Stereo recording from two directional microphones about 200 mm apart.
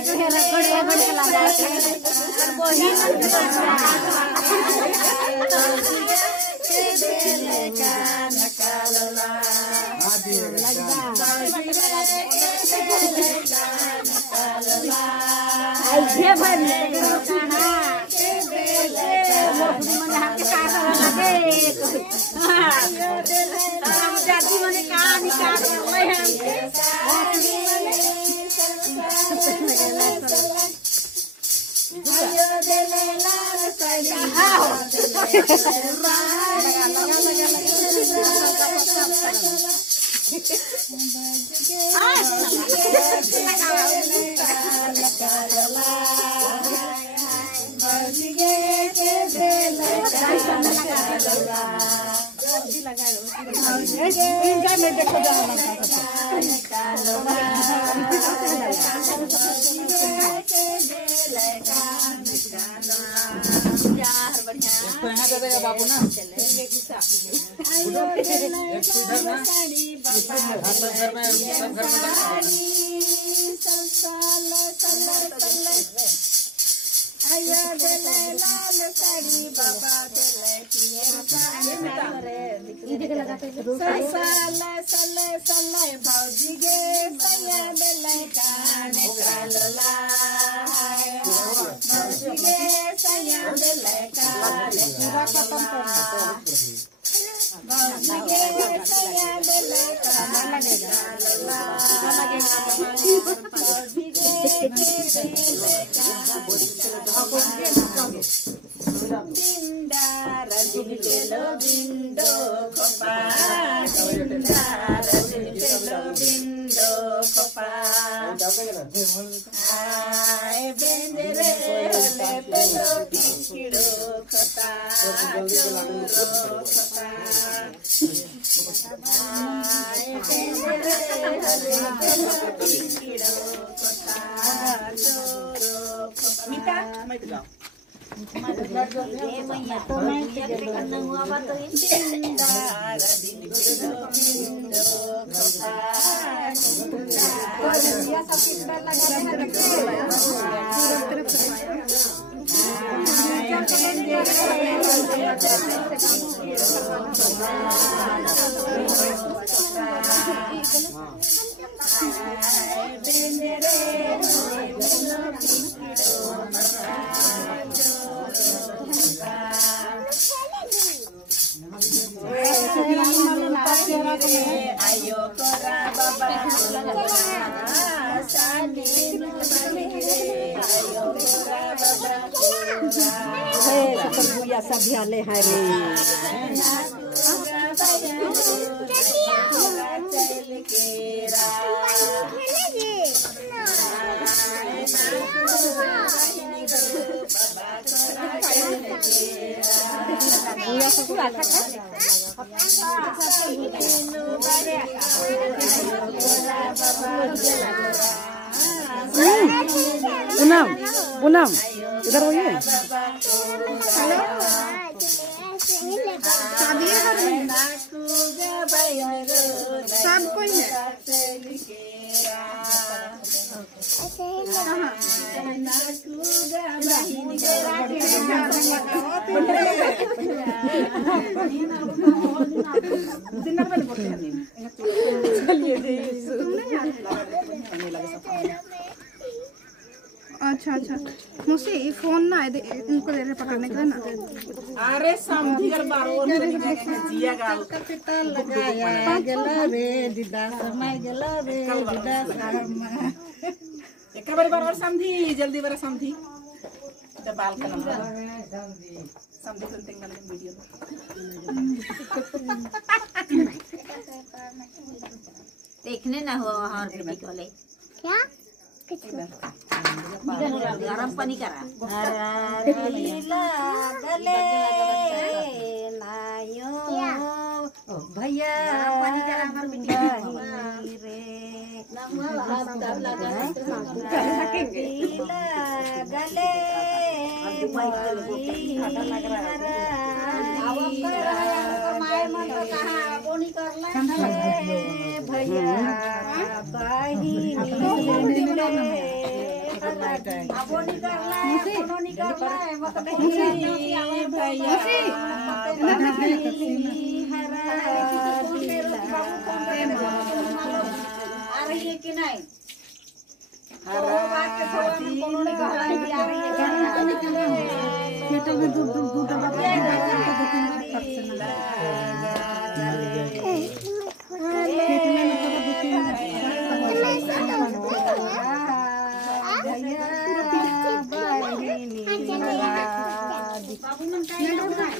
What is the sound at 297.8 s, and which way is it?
Speech, 35° left (ahead or behind).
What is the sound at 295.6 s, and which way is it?
Speech, 45° left (ahead or behind).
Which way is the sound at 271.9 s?
30° left (ahead or behind).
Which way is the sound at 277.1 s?
50° left (ahead or behind).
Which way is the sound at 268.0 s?
25° left (ahead or behind).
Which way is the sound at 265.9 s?
Centre (ahead or behind).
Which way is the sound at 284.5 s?
35° left (ahead or behind).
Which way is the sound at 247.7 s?
55° left (ahead or behind).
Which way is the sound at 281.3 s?
10° left (ahead or behind).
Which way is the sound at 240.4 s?
45° right (ahead or behind).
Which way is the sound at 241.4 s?
60° right (ahead or behind).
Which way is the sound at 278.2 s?
50° left (ahead or behind).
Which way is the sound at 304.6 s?
40° left (ahead or behind).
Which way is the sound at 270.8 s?
Centre (ahead or behind).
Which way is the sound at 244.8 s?
20° right (ahead or behind).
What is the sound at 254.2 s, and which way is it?
Speech, 25° right (ahead or behind).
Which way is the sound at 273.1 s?
25° left (ahead or behind).